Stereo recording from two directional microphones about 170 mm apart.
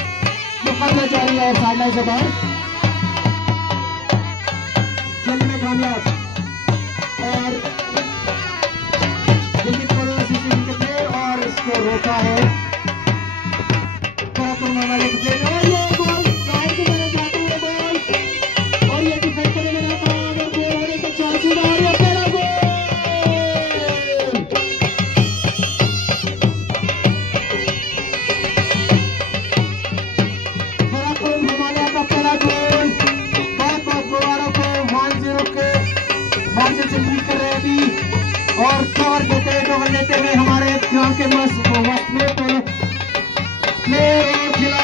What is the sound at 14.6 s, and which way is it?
Music, 45° left (ahead or behind).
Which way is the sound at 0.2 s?
50° left (ahead or behind).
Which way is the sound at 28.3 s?
55° left (ahead or behind).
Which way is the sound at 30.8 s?
55° left (ahead or behind).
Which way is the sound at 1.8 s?
30° left (ahead or behind).